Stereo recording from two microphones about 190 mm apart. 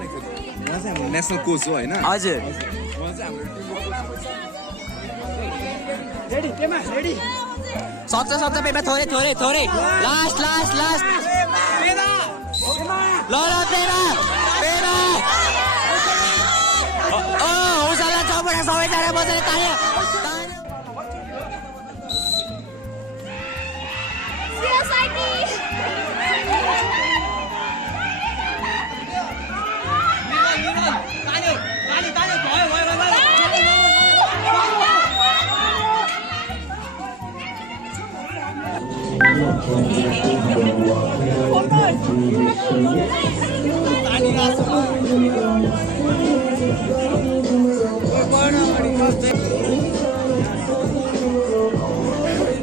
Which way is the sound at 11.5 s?
65° left (ahead or behind).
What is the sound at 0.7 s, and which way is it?
Speech, 45° left (ahead or behind).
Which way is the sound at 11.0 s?
70° left (ahead or behind).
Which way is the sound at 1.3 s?
70° left (ahead or behind).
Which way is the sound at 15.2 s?
15° right (ahead or behind).